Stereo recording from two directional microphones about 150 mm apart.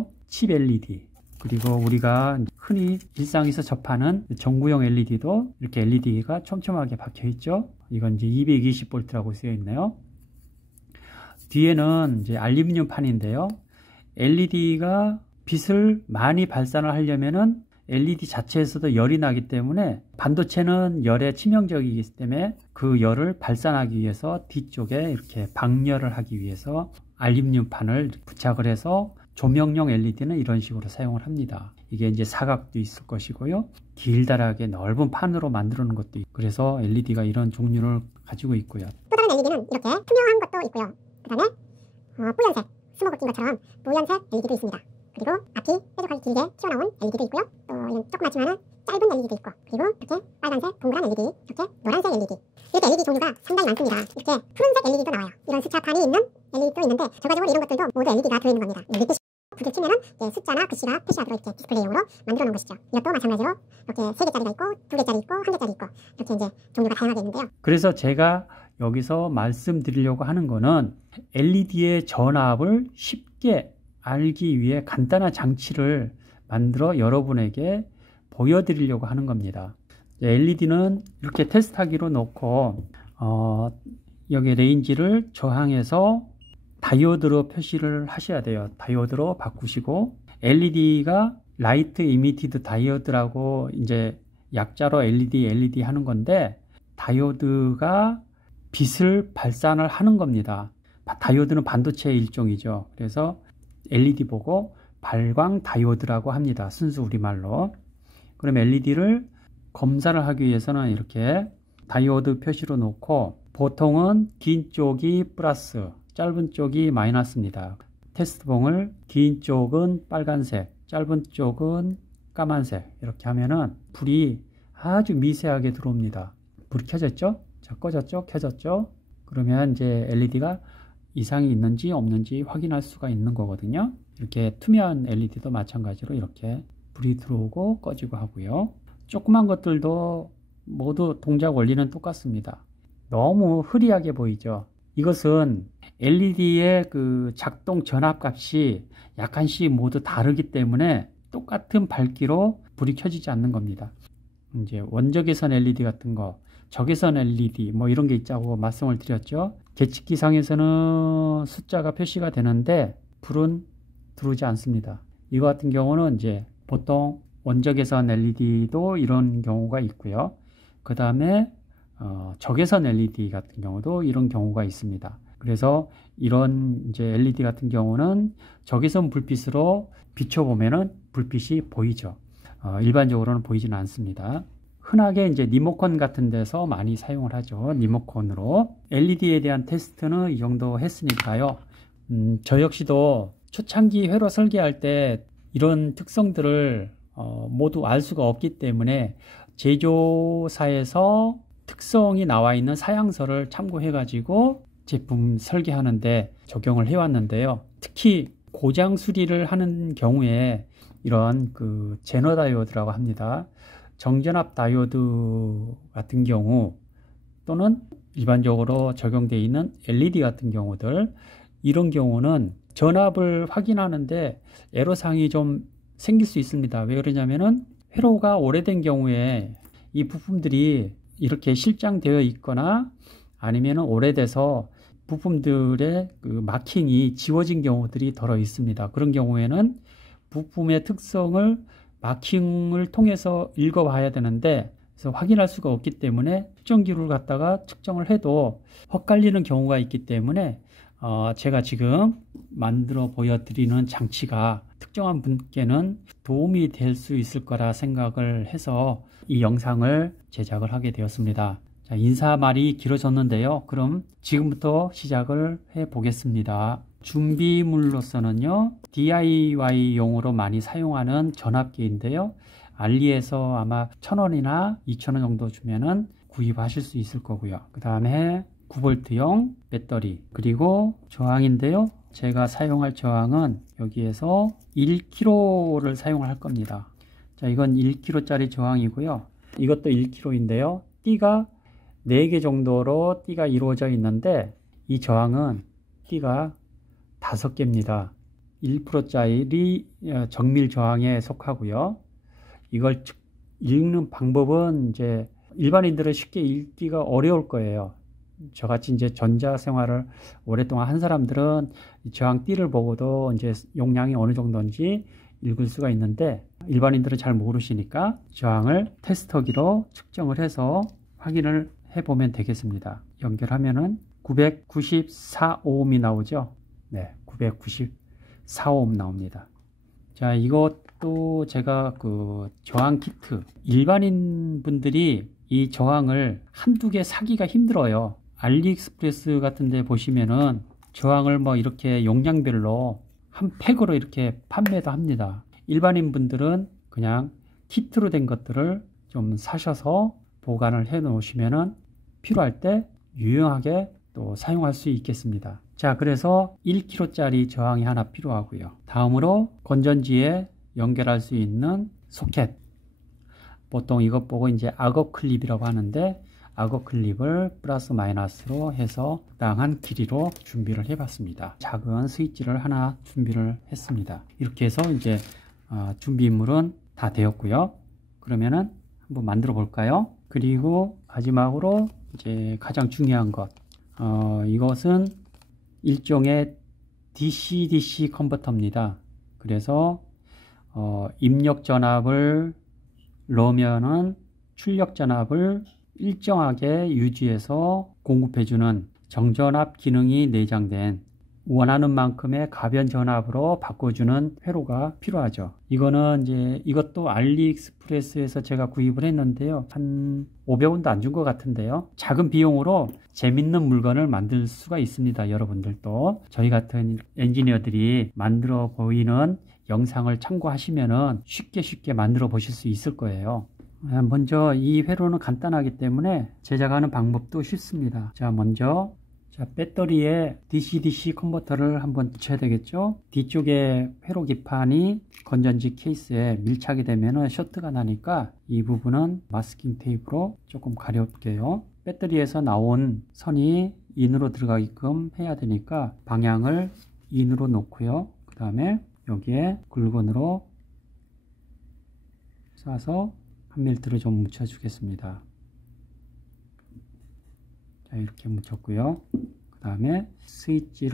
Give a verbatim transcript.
칩 엘이디, 그리고 우리가 흔히 일상에서 접하는 전구용 엘이디도 이렇게 엘이디가 촘촘하게 박혀 있죠. 이건 이제 이백이십 볼트라고 쓰여 있네요. 뒤에는 이제 알루미늄 판인데요. 엘이디가 빛을 많이 발산을 하려면은 엘이디 자체에서도 열이 나기 때문에 반도체는 열에 치명적이기 때문에 그 열을 발산하기 위해서 뒤쪽에 이렇게 방열을 하기 위해서 알루미늄판을 부착을 해서 조명용 엘이디는 이런 식으로 사용을 합니다. 이게 이제 사각도 있을 것이고요. 길다랗게 넓은 판으로 만들어 놓은 것도 있고, 그래서 엘이디가 이런 종류를 가지고 있고요. 또 다른 엘이디는 이렇게 투명한 것도 있고요. 그 다음에 어, 뿌연색, 스모그 낀 것처럼 뿌연색 엘이디도 있습니다. 그리고 앞이 뾰족하게 길게 튀어나온 엘이디도 있고요. 또 이런 조그맣지만은 짧은 엘이디도 있고, 그리고 이렇게 빨간색, 동그란 엘이디, 이렇게 노란색 엘이디, 이렇게 엘이디 종류가 상당히 많습니다. 이렇게 푸른색 엘이디도 나와요. 이런 숫자판이 있는 엘이디도 있는데 결과적으로 이런 것들도 모두 엘이디가 들어있는 겁니다. 밑에 불을 켜면은 숫자나 글씨가 표시하도록 이렇게 디스플레이용으로 만들어 놓은 것이죠. 이것도 마찬가지로 이렇게 세 개짜리가 있고, 두 개짜리 있고, 한 개짜리 있고, 이렇게 이제 종류가 다양하게 있는데요. 그래서 제가 여기서 말씀드리려고 하는 거는 엘이디의 전압을 쉽게 알기 위해 간단한 장치를 만들어 여러분에게 보여드리려고 하는 겁니다. 엘이디는 이렇게 테스트하기로 놓고 어, 여기 레인지를 저항해서 다이오드로 표시를 하셔야 돼요. 다이오드로 바꾸시고, 엘이디가 라이트 이미티드 다이오드라고 이제 약자로 엘이디, 엘이디 하는 건데, 다이오드가 빛을 발산을 하는 겁니다. 다이오드는 반도체의 일종이죠. 그래서 엘이디 보고 발광 다이오드라고 합니다. 순수 우리말로. 그럼 엘이디를 검사를 하기 위해서는 이렇게 다이오드 표시로 놓고, 보통은 긴 쪽이 플러스, 짧은 쪽이 마이너스입니다. 테스트봉을 긴 쪽은 빨간색, 짧은 쪽은 까만색 이렇게 하면은 불이 아주 미세하게 들어옵니다. 불이 켜졌죠? 자, 꺼졌죠? 켜졌죠? 그러면 이제 엘이디가 이상이 있는지 없는지 확인할 수가 있는 거거든요. 이렇게 투명한 엘이디도 마찬가지로 이렇게 불이 들어오고 꺼지고 하고요. 조그만 것들도 모두 동작 원리는 똑같습니다. 너무 흐리하게 보이죠? 이것은 엘이디의 그 작동 전압 값이 약간씩 모두 다르기 때문에 똑같은 밝기로 불이 켜지지 않는 겁니다. 이제 원적외선 엘이디 같은 거, 적외선 엘이디 뭐 이런 게 있다고 말씀을 드렸죠. 계측기상에서는 숫자가 표시가 되는데 불은 들어오지 않습니다. 이거 같은 경우는 이제 보통 원적외선 엘이디도 이런 경우가 있고요. 그 다음에 어, 적외선 엘이디 같은 경우도 이런 경우가 있습니다. 그래서 이런 이제 엘이디 같은 경우는 적외선 불빛으로 비춰보면은 불빛이 보이죠. 어, 일반적으로는 보이지는 않습니다. 흔하게 이제 리모컨 같은 데서 많이 사용을 하죠. 리모컨으로. 엘이디에 대한 테스트는 이 정도 했으니까요. 음, 저 역시도 초창기 회로 설계할 때 이런 특성들을 어, 모두 알 수가 없기 때문에 제조사에서 특성이 나와 있는 사양서를 참고해 가지고 제품 설계하는데 적용을 해 왔는데요. 특히 고장 수리를 하는 경우에 이런 그 제너 다이오드라고 합니다. 정전압 다이오드 같은 경우 또는 일반적으로 적용되어 있는 엘이디 같은 경우들, 이런 경우는 전압을 확인하는데 애로사항이 좀 생길 수 있습니다. 왜 그러냐면은 회로가 오래된 경우에 이 부품들이 이렇게 실장되어 있거나 아니면 오래돼서 부품들의 그 마킹이 지워진 경우들이 더러 있습니다. 그런 경우에는 부품의 특성을 마킹을 통해서 읽어봐야 되는데 그래서 확인할 수가 없기 때문에 측정기를 갖다가 측정을 해도 헛갈리는 경우가 있기 때문에 어 제가 지금 만들어 보여드리는 장치가 특정한 분께는 도움이 될 수 있을 거라 생각을 해서 이 영상을 제작을 하게 되었습니다. 자, 인사말이 길어졌는데요. 그럼 지금부터 시작을 해 보겠습니다. 준비물로서는요, 디아이와이용으로 많이 사용하는 전압기인데요. 알리에서 아마 천 원이나 이천 원 정도 주면은 구입하실 수 있을 거고요. 그 다음에 구 볼트용 배터리, 그리고 저항인데요. 제가 사용할 저항은 여기에서 일 킬로그램를 사용을 할 겁니다. 자, 이건 일 킬로그램짜리 저항이고요. 이것도 일 킬로그램인데요. 띠가 네 개 정도로 띠가 이루어져 있는데 이 저항은 띠가 다섯 개입니다. 일 퍼센트짜리 정밀 저항에 속하고요. 이걸 읽는 방법은 이제 일반인들은 쉽게 읽기가 어려울 거예요. 저같이 이제 전자 생활을 오랫동안 한 사람들은 저항 띠를 보고도 이제 용량이 어느 정도인지 읽을 수가 있는데 일반인들은 잘 모르시니까 저항을 테스터기로 측정을 해서 확인을 해보면 되겠습니다. 연결하면은 구백구십사 오음이 나오죠. 네, 구백구십사 오음 나옵니다. 자, 이것도 제가 그 저항 키트, 일반인 분들이 이 저항을 한두 개 사기가 힘들어요. 알리익스프레스 같은 데 보시면은 저항을 뭐 이렇게 용량별로 한 팩으로 이렇게 판매도 합니다. 일반인 분들은 그냥 키트로 된 것들을 좀 사셔서 보관을 해 놓으시면은 필요할 때 유용하게 또 사용할 수 있겠습니다. 자, 그래서 일 킬로그램짜리 저항이 하나 필요하고요. 다음으로 건전지에 연결할 수 있는 소켓. 보통 이것 보고 이제 악어 클립이라고 하는데 악어 클립을 플러스 마이너스로 해서 적당한 길이로 준비를 해 봤습니다. 작은 스위치를 하나 준비를 했습니다. 이렇게 해서 이제 어, 준비물은 다 되었고요. 그러면은 한번 만들어 볼까요? 그리고 마지막으로 이제 가장 중요한 것, 어, 이것은 일종의 디씨 디씨 컨버터입니다. 그래서 어, 입력 전압을 넣으면은 출력 전압을 일정하게 유지해서 공급해주는 정전압 기능이 내장된 원하는 만큼의 가변 전압으로 바꿔주는 회로가 필요하죠. 이거는 이제 이것도 알리익스프레스에서 제가 구입을 했는데요. 한 오백 원도 안 준 것 같은데요. 작은 비용으로 재밌는 물건을 만들 수가 있습니다. 여러분들도 저희 같은 엔지니어들이 만들어 보이는 영상을 참고하시면은 쉽게 쉽게 만들어 보실 수 있을 거예요. 먼저 이 회로는 간단하기 때문에 제작하는 방법도 쉽습니다. 자, 먼저 자, 배터리에 디씨 디씨 컨버터를 한번 붙여야 되겠죠. 뒤쪽에 회로 기판이 건전지 케이스에 밀착이 되면 셔트가 나니까 이 부분은 마스킹 테이프로 조금 가려볼게요. 배터리에서 나온 선이 인으로 들어가게끔 해야 되니까 방향을 인으로 놓고요. 그 다음에 여기에 글루건으로 쏴서 한 밀트를 좀 묻혀 주겠습니다. 자, 이렇게 묻혔고요. 그 다음에 스위치를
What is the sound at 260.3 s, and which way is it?
Speech, 45° left (ahead or behind).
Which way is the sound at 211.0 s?
20° left (ahead or behind).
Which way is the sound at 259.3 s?
10° left (ahead or behind).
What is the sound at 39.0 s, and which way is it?
A woman's voice, 15° left (ahead or behind).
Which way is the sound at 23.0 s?
20° left (ahead or behind).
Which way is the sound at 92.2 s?
25° left (ahead or behind).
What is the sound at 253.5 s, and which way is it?
Speech, 45° left (ahead or behind).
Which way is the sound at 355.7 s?
15° left (ahead or behind).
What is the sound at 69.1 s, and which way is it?
Speech, 15° left (ahead or behind).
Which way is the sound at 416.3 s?
30° left (ahead or behind).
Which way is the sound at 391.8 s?
25° left (ahead or behind).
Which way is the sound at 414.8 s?
35° left (ahead or behind).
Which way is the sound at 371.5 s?
20° left (ahead or behind).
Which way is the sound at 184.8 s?
20° left (ahead or behind).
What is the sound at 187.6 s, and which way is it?
Speech, 10° left (ahead or behind).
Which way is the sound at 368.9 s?
25° left (ahead or behind).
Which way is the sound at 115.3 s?
20° left (ahead or behind).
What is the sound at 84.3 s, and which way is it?
Speech, 25° left (ahead or behind).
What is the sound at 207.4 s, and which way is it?
Speech, 40° left (ahead or behind).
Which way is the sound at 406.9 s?
40° left (ahead or behind).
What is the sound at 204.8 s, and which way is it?
Speech, 40° left (ahead or behind).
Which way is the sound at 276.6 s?
30° left (ahead or behind).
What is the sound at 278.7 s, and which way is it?
Speech, 35° left (ahead or behind).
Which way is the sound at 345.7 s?
25° left (ahead or behind).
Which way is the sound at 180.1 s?
15° left (ahead or behind).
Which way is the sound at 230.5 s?
30° left (ahead or behind).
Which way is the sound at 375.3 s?
25° left (ahead or behind).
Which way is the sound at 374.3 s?
45° left (ahead or behind).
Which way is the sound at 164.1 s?
25° left (ahead or behind).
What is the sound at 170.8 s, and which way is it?
Speech, 35° left (ahead or behind).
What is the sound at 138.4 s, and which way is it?
Speech, 40° left (ahead or behind).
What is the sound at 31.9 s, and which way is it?
Speech, 20° left (ahead or behind).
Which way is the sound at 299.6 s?
25° left (ahead or behind).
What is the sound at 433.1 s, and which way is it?
Speech, 15° left (ahead or behind).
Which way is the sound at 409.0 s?
40° left (ahead or behind).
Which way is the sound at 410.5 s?
25° left (ahead or behind).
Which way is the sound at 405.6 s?
40° left (ahead or behind).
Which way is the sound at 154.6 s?
35° left (ahead or behind).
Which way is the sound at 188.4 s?
25° left (ahead or behind).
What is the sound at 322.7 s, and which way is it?
Speech, 25° left (ahead or behind).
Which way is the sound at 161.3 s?
30° left (ahead or behind).